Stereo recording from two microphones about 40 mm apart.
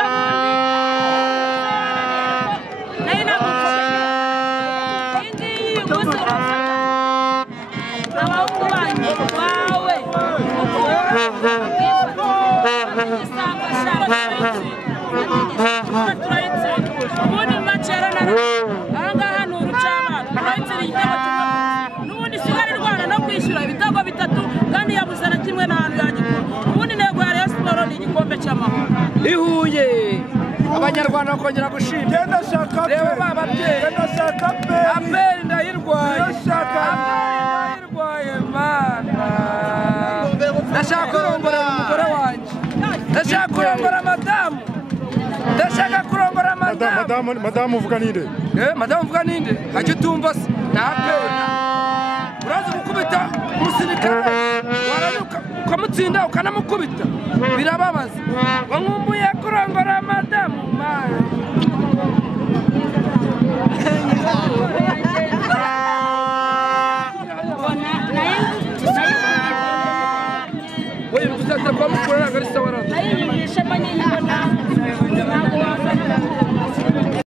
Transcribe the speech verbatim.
Ihuye abanyarwanda kongera gushima reba baba bye aperi ndayirwaye ndayirwaye mana ndashaka kurongora umugore wanje ndashaka kurongora madamu ndashaka kurongora madamu madamu madamu uvuga ninde eh madamu uvuga ninde ajye tumva se na aperi uraza gukubita umusirikare waranuka ukamutsinda ukanamukubita birababaza nkumbuye kurongora madamu mana wewe mtata kwa mkora garisa wara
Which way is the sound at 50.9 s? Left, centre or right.
Centre.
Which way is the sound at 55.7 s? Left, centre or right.
Centre.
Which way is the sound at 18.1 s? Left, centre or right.
Left.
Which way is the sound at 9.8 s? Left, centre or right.
Centre.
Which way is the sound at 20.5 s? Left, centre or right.
Centre.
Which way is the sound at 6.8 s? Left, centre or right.
Right.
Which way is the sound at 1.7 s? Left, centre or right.
Centre.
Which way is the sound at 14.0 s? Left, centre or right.
Left.